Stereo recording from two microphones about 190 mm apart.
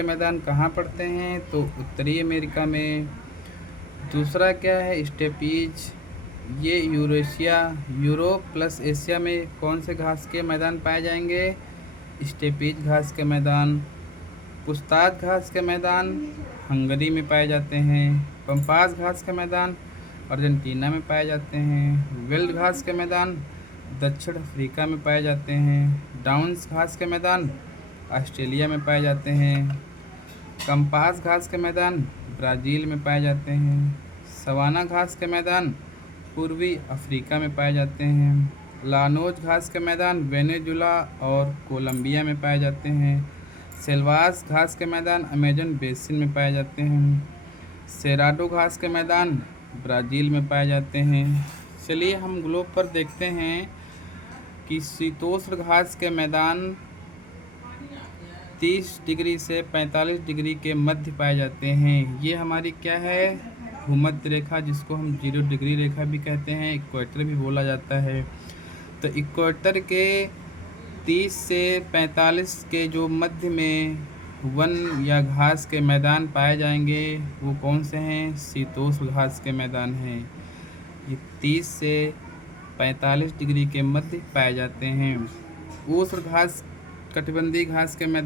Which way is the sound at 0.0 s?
45° left (ahead or behind).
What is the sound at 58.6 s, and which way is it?
Speech, 40° left (ahead or behind).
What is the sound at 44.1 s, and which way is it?
Speech, 45° left (ahead or behind).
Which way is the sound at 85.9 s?
45° left (ahead or behind).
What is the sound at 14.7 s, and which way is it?
Speech, 45° left (ahead or behind).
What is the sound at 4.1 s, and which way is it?
Speech, 50° left (ahead or behind).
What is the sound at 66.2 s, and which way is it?
Speech, 45° left (ahead or behind).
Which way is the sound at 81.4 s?
40° left (ahead or behind).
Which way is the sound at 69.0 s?
40° left (ahead or behind).